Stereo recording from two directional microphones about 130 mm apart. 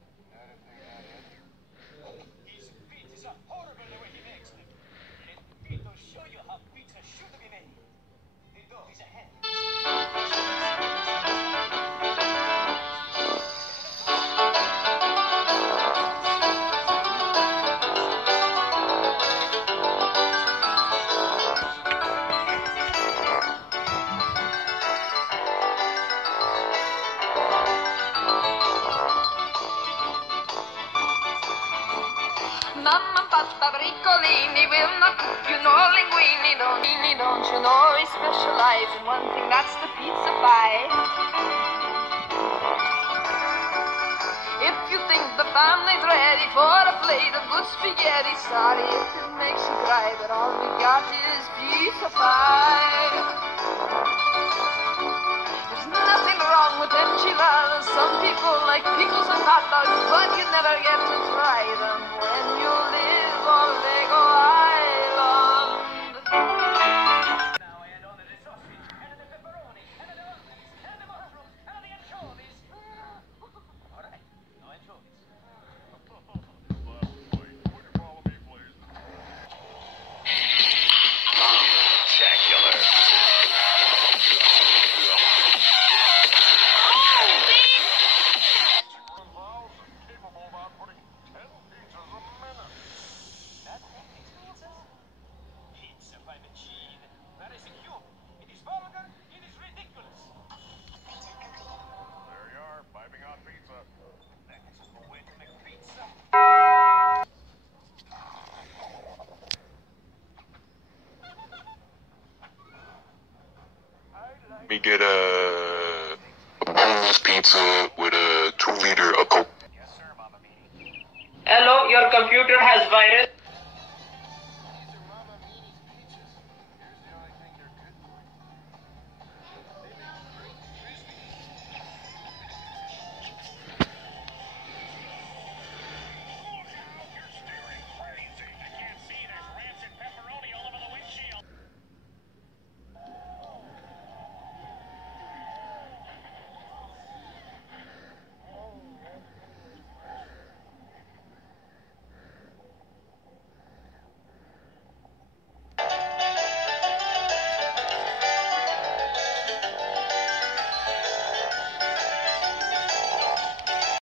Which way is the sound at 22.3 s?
20° left (ahead or behind).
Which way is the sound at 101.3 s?
15° right (ahead or behind).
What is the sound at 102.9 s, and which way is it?
Vehicle, 20° right (ahead or behind).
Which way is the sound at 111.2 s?
30° right (ahead or behind).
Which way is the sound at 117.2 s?
10° left (ahead or behind).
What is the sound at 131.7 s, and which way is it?
Music, 30° right (ahead or behind).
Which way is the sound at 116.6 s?
5° left (ahead or behind).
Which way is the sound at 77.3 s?
45° left (ahead or behind).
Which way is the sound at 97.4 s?
45° right (ahead or behind).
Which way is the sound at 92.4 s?
45° right (ahead or behind).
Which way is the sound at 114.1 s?
25° right (ahead or behind).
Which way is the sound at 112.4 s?
30° right (ahead or behind).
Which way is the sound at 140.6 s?
40° right (ahead or behind).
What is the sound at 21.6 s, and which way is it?
Music, 5° right (ahead or behind).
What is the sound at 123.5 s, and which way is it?
Music, 35° right (ahead or behind).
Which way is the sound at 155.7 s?
45° right (ahead or behind).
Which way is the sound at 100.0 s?
50° right (ahead or behind).